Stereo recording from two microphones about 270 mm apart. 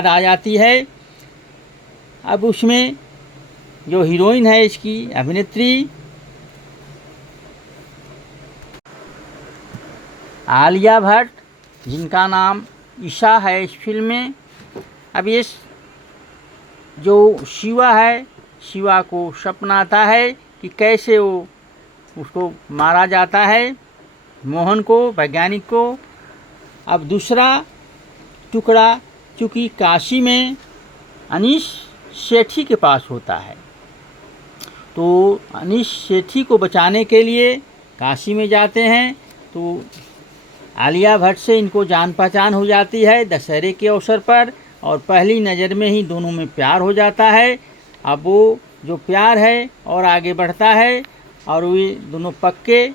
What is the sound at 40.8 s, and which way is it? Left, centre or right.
Speech, left.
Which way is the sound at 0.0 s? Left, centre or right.
Left.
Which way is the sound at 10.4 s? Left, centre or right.
Centre.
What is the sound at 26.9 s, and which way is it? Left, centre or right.
Speech, left.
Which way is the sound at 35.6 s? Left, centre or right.
Left.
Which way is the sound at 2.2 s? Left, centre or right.
Centre.